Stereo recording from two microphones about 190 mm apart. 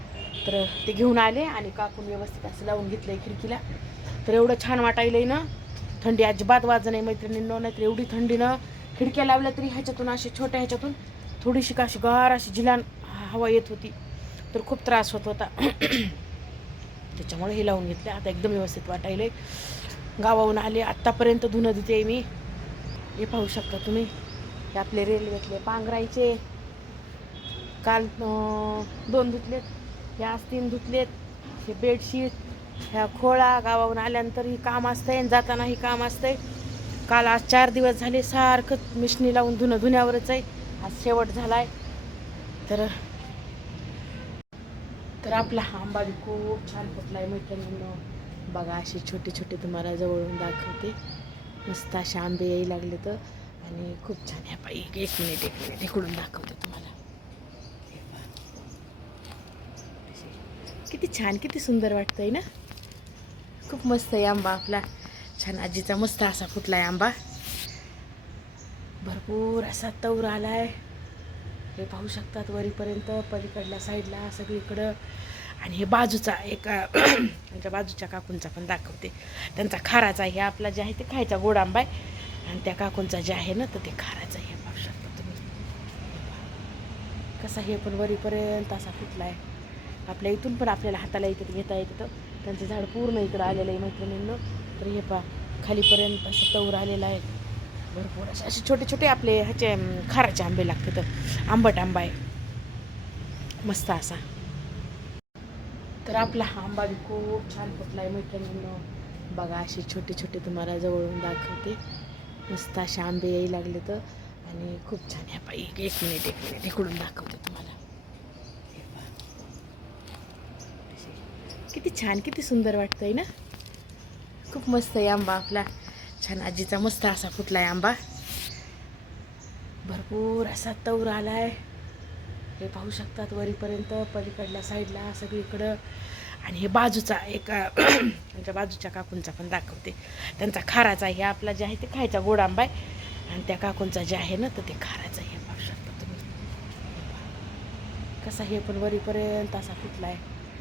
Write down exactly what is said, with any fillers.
तर ते घेऊन आले आणि कापून व्यवस्थित असं लावून घेतलं आहे खिडकीला. तर एवढं छान वाटायलंय ना, थंडी अजिबात वाजत नाही मैत्रिणींनो. नाही तर एवढी थंडी ना, खिडक्या लावल्या तरी ह्याच्यातून अशी छोट्या ह्याच्यातून थोडीशी काशी गार अशी जिलान हवा येत होती. तर खूप त्रास होत होता. त्याच्यामुळे हे लावून घेतले. आता एकदम व्यवस्थित वाटायलंय. गावाहून आले, आत्तापर्यंत धुणं धुते मी. हे पाहू शकता तुम्ही, हे आपले रेल्वेतले पांघरायचे. काल दोन धुतलेत, हे आज तीन धुतलेत. हे बेडशीट, ह्या खोळा गावाहून आल्यानंतर ही काम असतंय आणि जाताना ही काम असतंय. काल आज चार दिवस झाले सारखं मिशनी लावून धुणं धुण्यावरच आहे. आज शेवट झाला आहे. तर तर आपला आंबा बी खूप छान फुटला आहे मैत्रिणींनो. बघा असे छोटे छोटे तुम्हाला जवळून दाखवते. मस्त असे आंबे यायला लागले तर, आणि खूप छान आहे. पाई एक मिनिट एक मिनिट इकडून दाखवते तुम्हाला. किती छान, किती सुंदर वाटतंय ना. खूप मस्त आहे आंबा आपला. छान आजीचा मस्त असा फुटला आहे आंबा. भरपूर असा तौर आला आहे. हे पाहू शकतात वरीपर्यंत, पलीकडल्या साईडला सगळीकडं. आणि हे बाजूचा एका त्यांच्या बाजूच्या काकूंचा पण दाखवते. त्यांचा खाराचा हे आपला जे आहे ते खायचा गोड आंबा आहे. आणि त्या काकूंचा जे आहे ना तर ते खाराचा. हे पाहू शकता तुम्ही कसा हे पण वरीपर्यंत असा फुटला आहे. आपल्या इथून पण आपल्याला हाताला इथे घेता येतं. त्यांचं झाड पूर्ण इकडं आलेलं आहे मैत्रिणींनो. तर हे पा खालीपर्यंत असं तौर आलेलं आहे. भरपूर असे असे छोटे छोटे आपले ह्याचे खाराचे आंबे लागते. तर आंबट आंबा आहे मस्त असा. तर आपला आंबा बी खूप छान फुटला आहे मैत्रिणींनो. बघा असे छोटे छोटे तुम्हाला जवळून दाखवते. मस्त असे आंबे यायला लागले तर, आणि खूप छान आहे. पाई एक मिनिट एक मिनिट इकडून दाखवते तुम्हाला. किती छान, किती सुंदर वाटतंय ना. खूप मस्त आहे आंबा आपला. छान आजीचा मस्त असा फुटला आहे आंबा. भरपूर असा तौर आला आहे. हे पाहू शकतात वरीपर्यंत, पलीकडल्या साईडला सगळीकडं. आणि हे बाजूचा एका त्यांच्या बाजूच्या काकूंचा पण दाखवते. त्यांचा खाराचा हे आपला जे आहे ते खायचा गोड आंबा आहे. आणि त्या काकूंचा जे आहे ना तर ते खाराचा. हे पाहू शकता तुम्ही कसा हे पण वरीपर्यंत असा फुटला आहे.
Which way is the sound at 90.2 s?
10° right (ahead or behind).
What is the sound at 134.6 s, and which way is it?
Speech, 15° right (ahead or behind).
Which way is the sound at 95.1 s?
25° right (ahead or behind).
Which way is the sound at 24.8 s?
15° right (ahead or behind).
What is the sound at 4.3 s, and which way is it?
Speech, 5° right (ahead or behind).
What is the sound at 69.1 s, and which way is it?
Speech, 25° right (ahead or behind).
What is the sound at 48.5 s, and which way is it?
Speech, 20° right (ahead or behind).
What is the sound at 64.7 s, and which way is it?
A woman's voice, 10° left (ahead or behind).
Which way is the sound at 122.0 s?
45° left (ahead or behind).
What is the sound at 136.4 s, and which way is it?
Speech, 5° right (ahead or behind).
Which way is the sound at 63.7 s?
15° left (ahead or behind).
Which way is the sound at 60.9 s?
45° left (ahead or behind).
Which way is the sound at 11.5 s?
10° right (ahead or behind).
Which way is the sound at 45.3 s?
5° right (ahead or behind).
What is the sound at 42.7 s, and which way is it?
Speech, 10° right (ahead or behind).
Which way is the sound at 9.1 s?
10° left (ahead or behind).